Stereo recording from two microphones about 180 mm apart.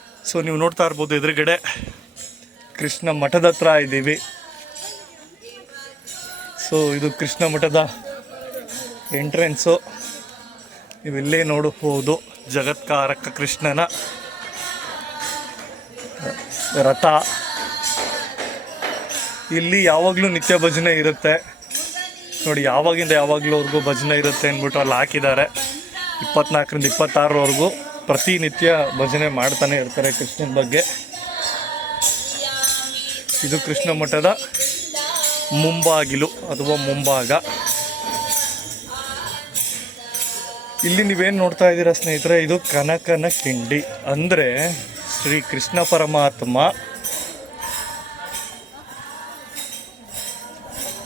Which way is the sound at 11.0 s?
10° left (ahead or behind).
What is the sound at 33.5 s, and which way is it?
Speech, 5° left (ahead or behind).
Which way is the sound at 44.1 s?
20° left (ahead or behind).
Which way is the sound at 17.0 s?
5° left (ahead or behind).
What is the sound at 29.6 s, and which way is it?
Speech, 15° right (ahead or behind).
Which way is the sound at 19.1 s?
15° left (ahead or behind).